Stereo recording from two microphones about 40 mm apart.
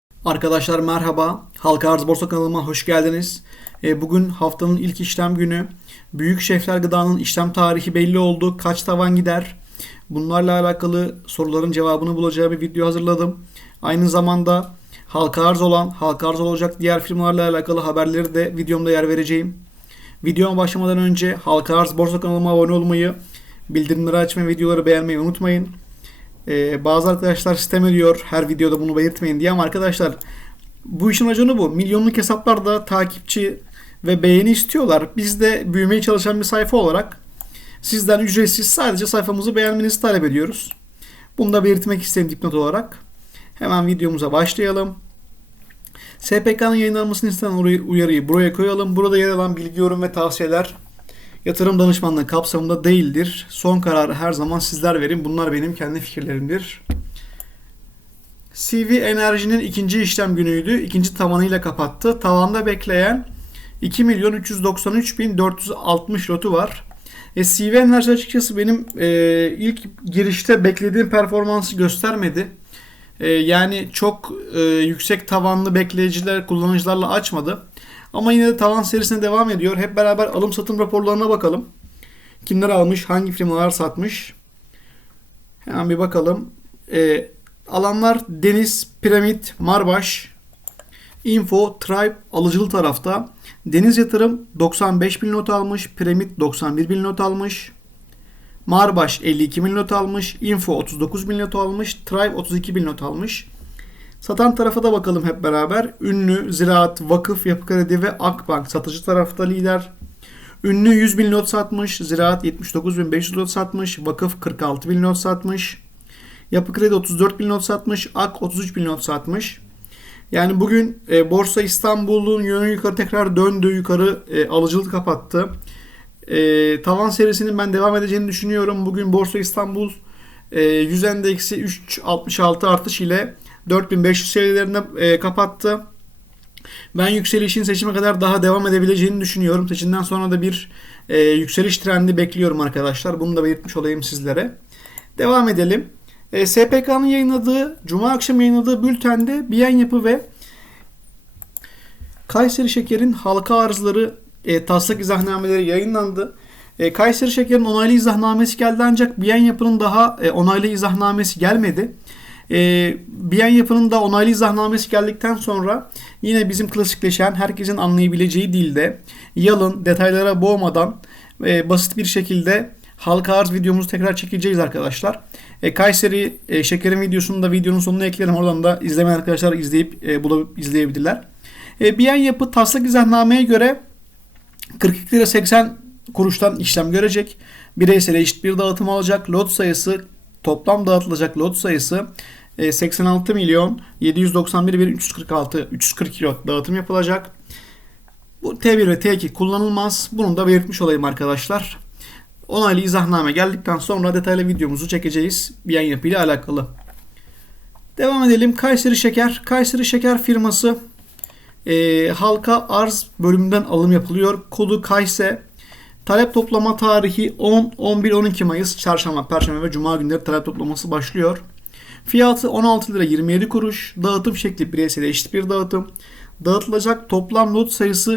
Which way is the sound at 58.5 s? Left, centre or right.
Centre.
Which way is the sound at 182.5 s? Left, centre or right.
Centre.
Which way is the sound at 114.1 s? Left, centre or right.
Centre.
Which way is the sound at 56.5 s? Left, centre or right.
Centre.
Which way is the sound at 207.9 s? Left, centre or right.
Centre.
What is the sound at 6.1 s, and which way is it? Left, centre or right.
Speech, centre.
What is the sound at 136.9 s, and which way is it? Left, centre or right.
Speech, centre.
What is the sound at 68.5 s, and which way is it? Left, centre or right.
Speech, centre.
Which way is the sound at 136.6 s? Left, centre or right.
Centre.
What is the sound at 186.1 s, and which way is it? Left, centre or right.
Speech, centre.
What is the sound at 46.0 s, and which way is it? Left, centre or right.
Speech, centre.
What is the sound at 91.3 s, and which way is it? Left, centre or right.
Speech, centre.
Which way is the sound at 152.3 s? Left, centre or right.
Centre.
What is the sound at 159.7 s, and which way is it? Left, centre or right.
A man's voice, centre.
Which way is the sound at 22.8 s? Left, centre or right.
Centre.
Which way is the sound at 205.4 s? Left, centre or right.
Centre.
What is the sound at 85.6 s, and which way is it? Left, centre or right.
Speech, centre.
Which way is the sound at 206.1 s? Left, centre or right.
Centre.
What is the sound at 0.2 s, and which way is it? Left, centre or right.
Speech, centre.